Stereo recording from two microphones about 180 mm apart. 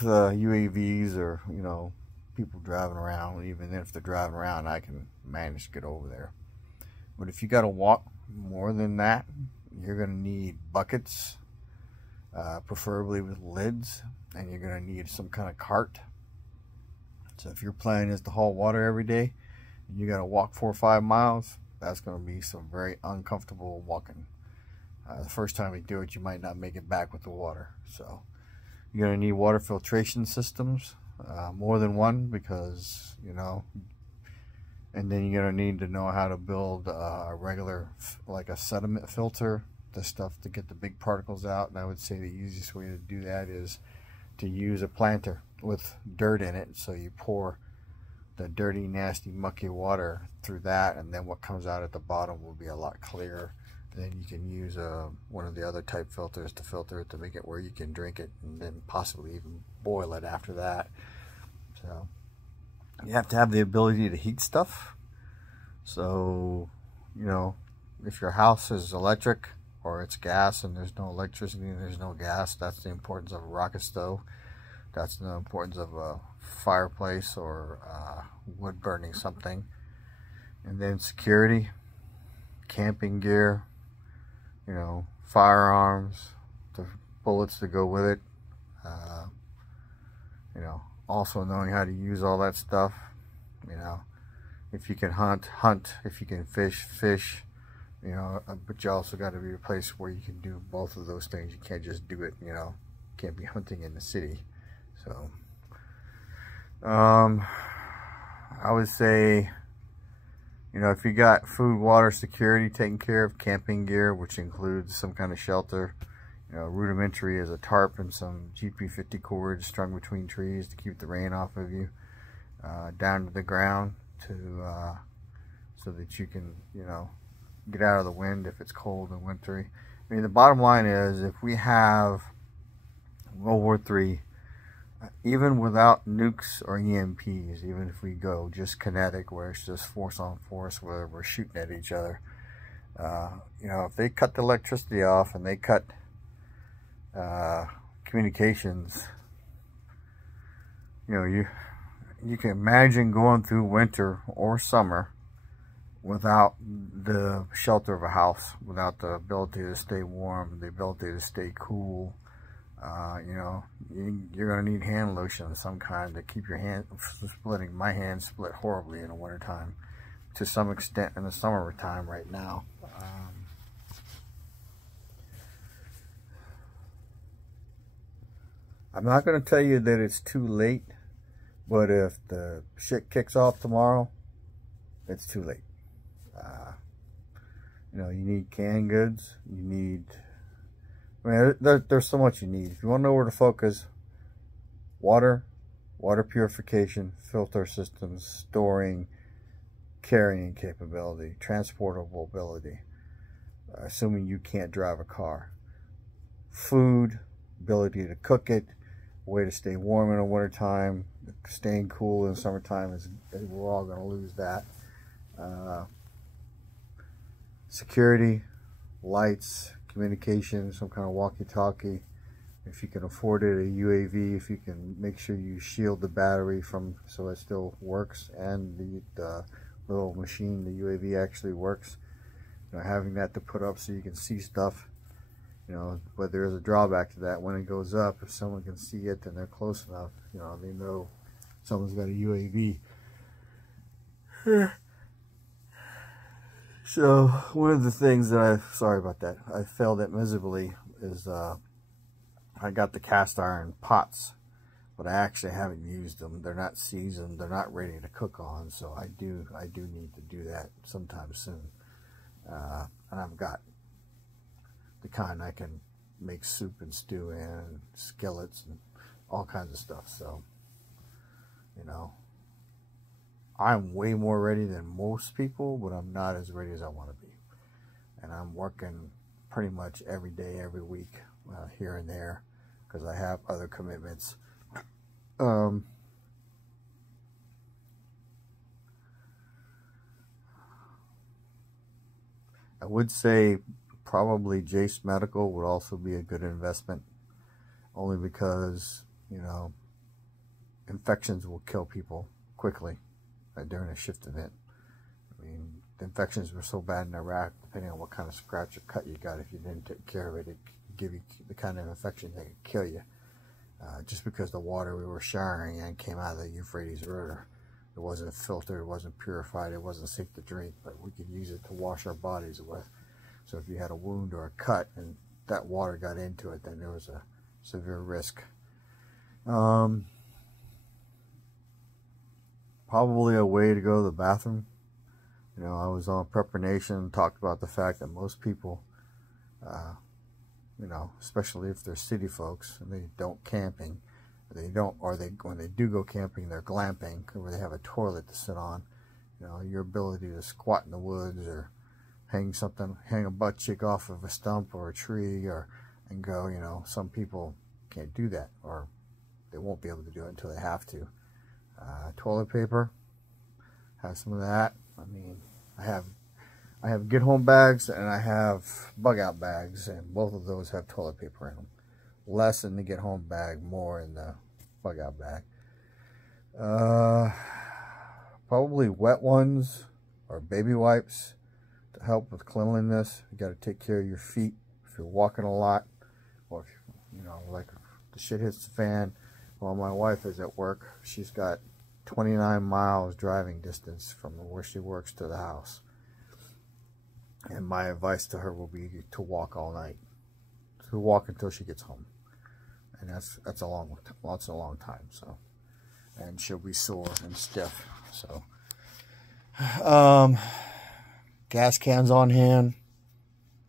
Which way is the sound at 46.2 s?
5° right (ahead or behind).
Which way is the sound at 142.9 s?
10° left (ahead or behind).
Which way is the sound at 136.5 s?
15° left (ahead or behind).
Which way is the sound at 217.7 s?
Centre (ahead or behind).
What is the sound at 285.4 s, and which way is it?
Speech, 5° right (ahead or behind).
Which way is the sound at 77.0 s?
10° right (ahead or behind).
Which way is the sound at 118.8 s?
10° left (ahead or behind).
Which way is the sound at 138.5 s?
10° right (ahead or behind).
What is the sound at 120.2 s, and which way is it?
Speech, 10° right (ahead or behind).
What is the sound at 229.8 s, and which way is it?
Speech, 5° right (ahead or behind).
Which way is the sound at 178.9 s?
10° right (ahead or behind).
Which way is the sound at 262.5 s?
10° right (ahead or behind).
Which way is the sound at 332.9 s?
10° right (ahead or behind).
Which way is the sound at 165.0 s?
10° left (ahead or behind).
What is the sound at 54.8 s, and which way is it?
Speech, 15° left (ahead or behind).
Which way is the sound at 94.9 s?
15° left (ahead or behind).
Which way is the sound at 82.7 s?
15° left (ahead or behind).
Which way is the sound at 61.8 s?
10° right (ahead or behind).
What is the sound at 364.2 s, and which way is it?
Speech, 5° right (ahead or behind).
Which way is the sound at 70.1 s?
10° right (ahead or behind).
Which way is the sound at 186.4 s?
10° right (ahead or behind).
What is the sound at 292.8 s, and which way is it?
Speech, 5° right (ahead or behind).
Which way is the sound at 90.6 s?
15° left (ahead or behind).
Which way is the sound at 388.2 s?
5° right (ahead or behind).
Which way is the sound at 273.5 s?
10° right (ahead or behind).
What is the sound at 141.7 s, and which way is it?
Speech, 10° right (ahead or behind).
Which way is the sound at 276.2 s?
10° right (ahead or behind).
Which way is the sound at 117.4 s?
15° left (ahead or behind).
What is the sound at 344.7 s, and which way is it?
Speech, 5° right (ahead or behind).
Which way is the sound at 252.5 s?
10° right (ahead or behind).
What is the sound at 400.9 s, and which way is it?
Speech, 5° right (ahead or behind).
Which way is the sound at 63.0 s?
10° right (ahead or behind).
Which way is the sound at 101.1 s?
5° right (ahead or behind).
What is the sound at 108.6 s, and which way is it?
Speech, 15° left (ahead or behind).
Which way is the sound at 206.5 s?
5° right (ahead or behind).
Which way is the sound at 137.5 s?
10° right (ahead or behind).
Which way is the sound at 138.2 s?
15° left (ahead or behind).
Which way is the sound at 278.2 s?
5° right (ahead or behind).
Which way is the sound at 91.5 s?
10° right (ahead or behind).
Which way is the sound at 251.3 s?
15° left (ahead or behind).